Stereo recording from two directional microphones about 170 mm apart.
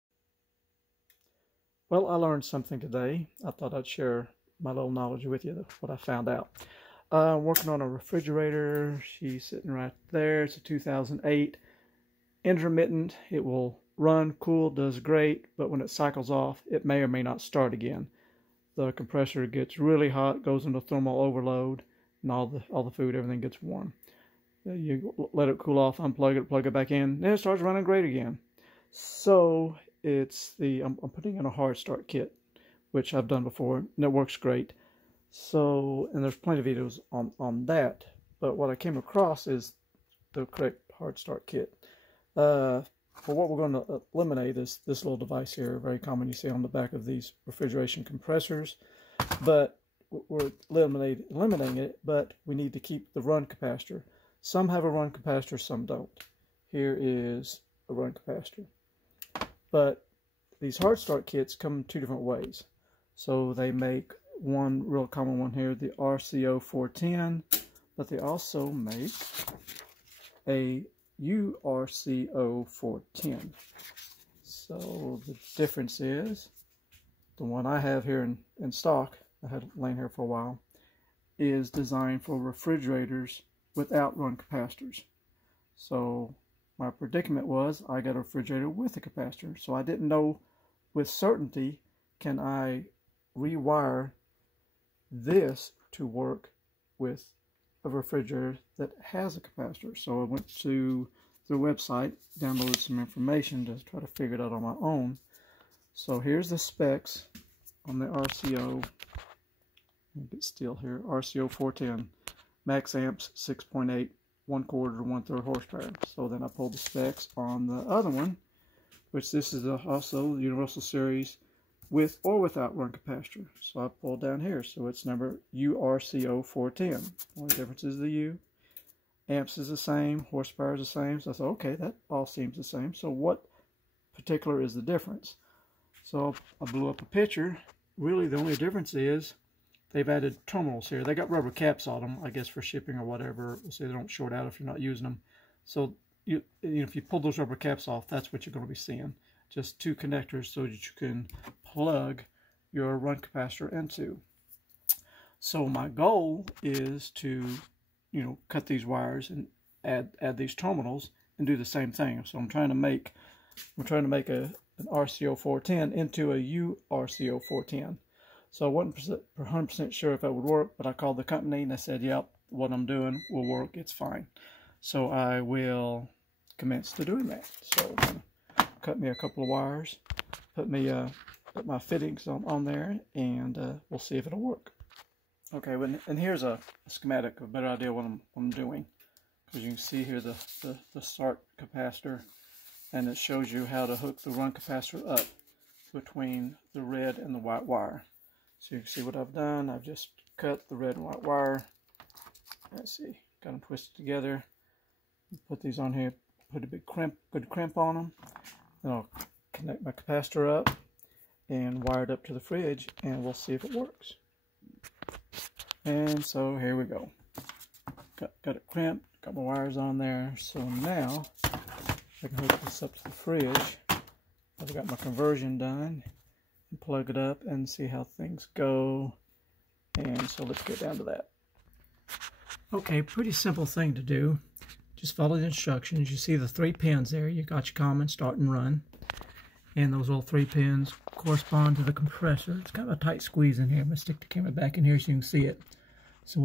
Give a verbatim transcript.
Well, I learned something today. I thought I'd share my little knowledge with you, what I found out. Uh, I'm working on a refrigerator. She's sitting right there. It's a two thousand eight. Intermittent. It will run, cool, does great, but when it cycles off, it may or may not start again. The compressor gets really hot, goes into thermal overload, and all the all the food, everything gets warm. You let it cool off, unplug it, plug it back in, then it starts running great again. So it's the I'm, I'm putting in a hard start kit, which I've done before, and it works great. So, and there's plenty of videos on on that. But what I came across is the correct hard start kit. Uh, for what we're going to eliminate is this little device here, very common you see on the back of these refrigeration compressors. But we're eliminating eliminating it. But we need to keep the run capacitor. Some have a run capacitor, some don't. Here is a run capacitor. But these hard start kits come two different ways. So they make one real common one here, the R C O four ten, but they also make a U R C O four ten. So the difference is, the one I have here in, in stock, I had laying here for a while, is designed for refrigerators without run capacitors. So my predicament was I got a refrigerator with a capacitor, so I didn't know with certainty can I rewire this to work with a refrigerator that has a capacitor. So I went to the website, downloaded some information to try to figure it out on my own. So here's the specs on the R C O. Let me get still here. R C O four ten. Max amps six point eight, one quarter to one third horsepower. So then I pulled the specs on the other one, which this is also the Universal Series with or without run capacitor. So I pulled down here. So it's number U R C O four ten. Only difference is the U. Amps is the same, horsepower is the same. So I thought, okay, that all seems the same. So what particular is the difference? So I blew up a picture. Really the only difference is they've added terminals here. They got rubber caps on them, I guess, for shipping or whatever. We'll say they don't short out if you're not using them. So you, you know, if you pull those rubber caps off, that's what you're going to be seeing. Just two connectors so that you can plug your run capacitor into. So my goal is to, you know, cut these wires and add add these terminals and do the same thing. So I'm trying to make I'm trying to make a an R C O four ten into a U R C O four ten. So I wasn't one hundred percent sure if that would work, but I called the company and they said, yep, what I'm doing will work, it's fine. So I will commence to doing that. So I'm going to cut me a couple of wires, put me uh, put my fittings on, on there, and uh, we'll see if it'll work. Okay, and here's a schematic, a better idea what I'm, what I'm doing. Because you can see here the, the, the start capacitor, and it shows you how to hook the run capacitor up between the red and the white wire. So you can see what I've done. I've just cut the red and white wire. Let's see, got them twisted together. Put these on here, put a big crimp, good crimp on them. Then I'll connect my capacitor up and wire it up to the fridge, and we'll see if it works. And so here we go. Got, got it crimped, got my wires on there. So now I can hook this up to the fridge. I've got my conversion done. Plug it up and see how things go. And so let's get down to that. Okay, pretty simple thing to do. Just follow the instructions. You see the three pins there. You got your common, start and run. And those little three pins correspond to the compressor. It's kind of a tight squeeze in here. I'm going to stick the camera back in here so you can see it.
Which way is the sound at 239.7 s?
Centre (ahead or behind).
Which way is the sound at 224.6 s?
15° left (ahead or behind).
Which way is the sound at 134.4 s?
15° left (ahead or behind).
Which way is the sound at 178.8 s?
10° left (ahead or behind).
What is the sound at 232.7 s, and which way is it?
Speech, 5° left (ahead or behind).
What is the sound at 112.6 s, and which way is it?
Speech, 5° left (ahead or behind).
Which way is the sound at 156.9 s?
5° left (ahead or behind).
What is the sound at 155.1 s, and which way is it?
Speech, 10° left (ahead or behind).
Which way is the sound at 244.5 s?
30° right (ahead or behind).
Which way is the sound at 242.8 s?
15° right (ahead or behind).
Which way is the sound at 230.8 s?
5° left (ahead or behind).